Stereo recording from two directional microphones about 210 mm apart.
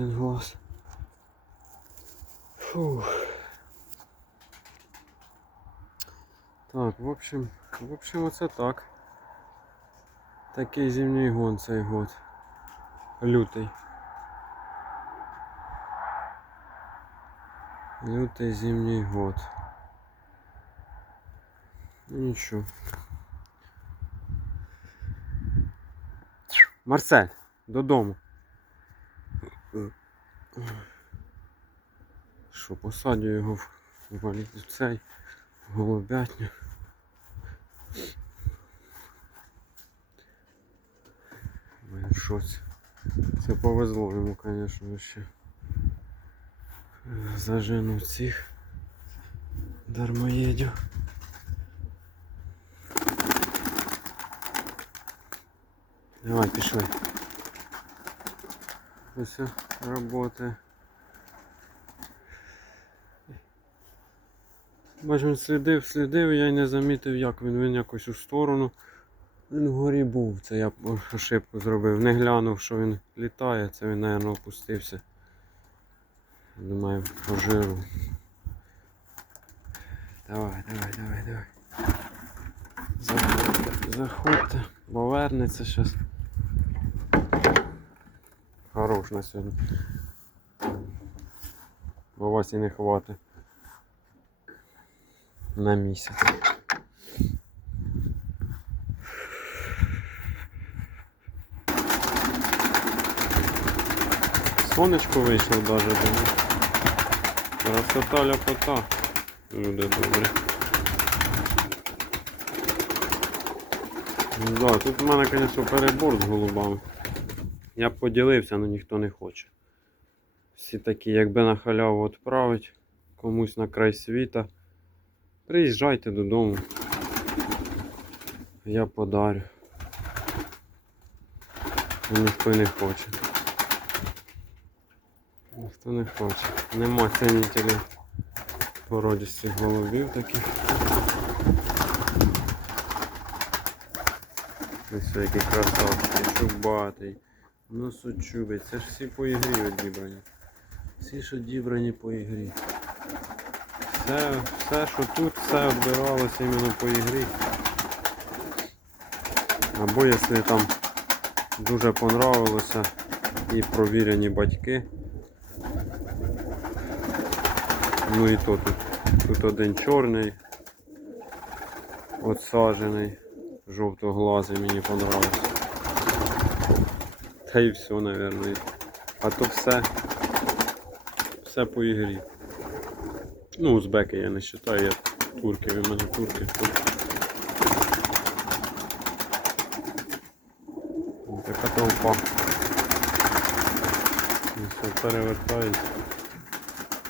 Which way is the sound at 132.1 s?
10° left (ahead or behind).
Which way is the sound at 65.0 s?
25° right (ahead or behind).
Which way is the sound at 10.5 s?
20° right (ahead or behind).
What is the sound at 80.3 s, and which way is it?
Speech, 10° right (ahead or behind).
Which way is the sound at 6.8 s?
5° right (ahead or behind).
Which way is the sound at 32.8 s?
20° right (ahead or behind).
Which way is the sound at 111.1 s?
5° left (ahead or behind).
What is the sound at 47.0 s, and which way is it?
Speech, 20° right (ahead or behind).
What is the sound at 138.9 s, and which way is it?
Speech, 25° right (ahead or behind).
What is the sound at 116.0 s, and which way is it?
Speech, 15° left (ahead or behind).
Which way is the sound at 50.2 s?
25° right (ahead or behind).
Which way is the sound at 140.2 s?
35° right (ahead or behind).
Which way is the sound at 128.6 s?
10° right (ahead or behind).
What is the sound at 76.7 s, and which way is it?
Speech, 20° right (ahead or behind).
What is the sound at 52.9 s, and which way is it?
Bird, 10° left (ahead or behind).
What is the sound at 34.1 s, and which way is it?
Speech, 10° right (ahead or behind).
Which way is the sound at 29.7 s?
10° right (ahead or behind).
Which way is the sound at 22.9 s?
10° left (ahead or behind).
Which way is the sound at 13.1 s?
25° right (ahead or behind).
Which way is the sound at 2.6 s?
40° right (ahead or behind).